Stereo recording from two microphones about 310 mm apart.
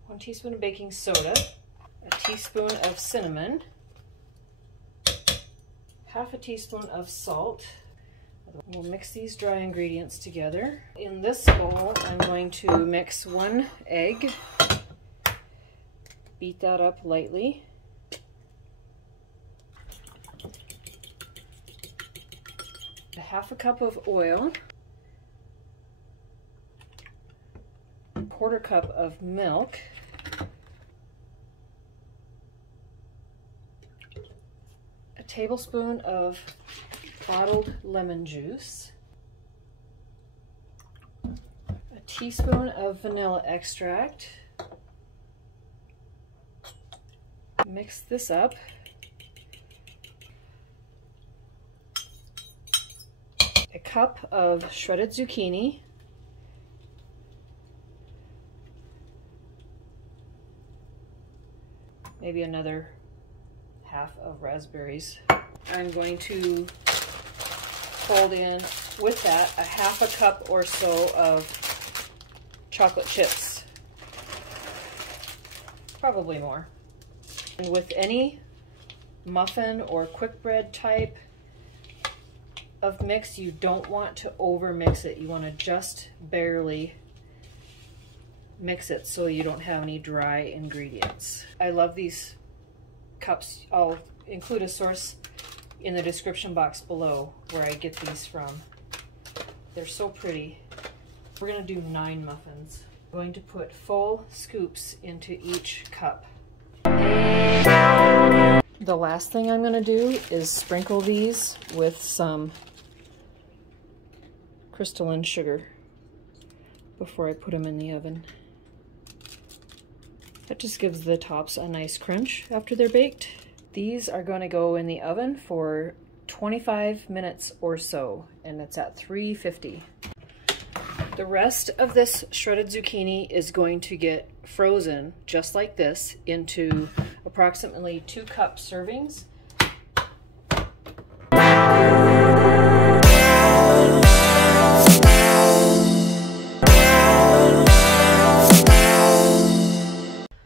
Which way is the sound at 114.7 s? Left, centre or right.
Centre.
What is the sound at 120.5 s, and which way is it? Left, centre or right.
Speech, right.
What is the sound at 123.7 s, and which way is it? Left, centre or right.
Speech, centre.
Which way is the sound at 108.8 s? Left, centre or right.
Centre.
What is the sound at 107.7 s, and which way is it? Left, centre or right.
Music, centre.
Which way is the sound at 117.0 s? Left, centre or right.
Right.